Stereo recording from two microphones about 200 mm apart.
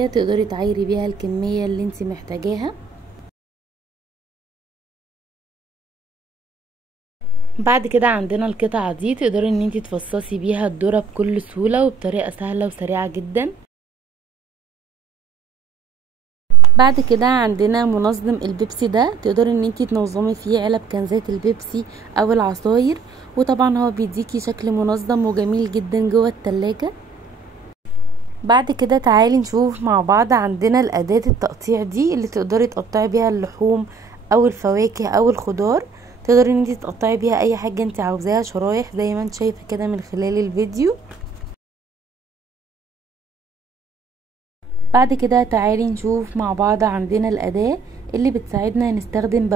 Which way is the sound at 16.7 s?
20° right (ahead or behind).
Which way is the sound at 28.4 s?
20° right (ahead or behind).